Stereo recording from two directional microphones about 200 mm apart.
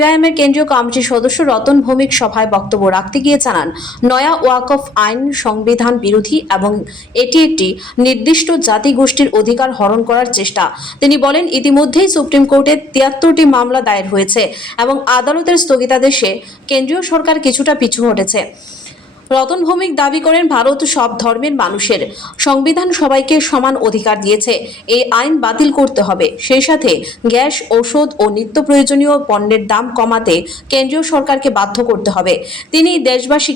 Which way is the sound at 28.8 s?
20° left (ahead or behind).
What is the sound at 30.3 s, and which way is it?
A woman's voice, 25° left (ahead or behind).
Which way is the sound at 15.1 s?
20° left (ahead or behind).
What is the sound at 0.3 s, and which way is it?
Speech, 20° left (ahead or behind).